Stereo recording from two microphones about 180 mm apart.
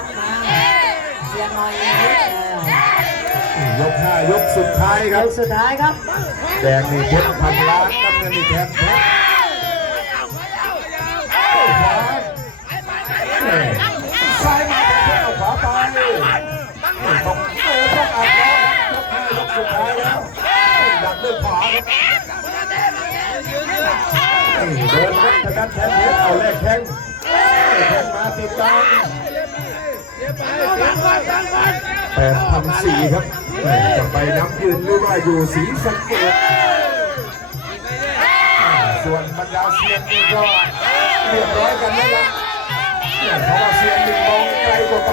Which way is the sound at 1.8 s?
40° left (ahead or behind).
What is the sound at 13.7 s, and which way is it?
Music, 15° left (ahead or behind).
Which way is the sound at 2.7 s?
50° left (ahead or behind).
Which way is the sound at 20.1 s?
50° left (ahead or behind).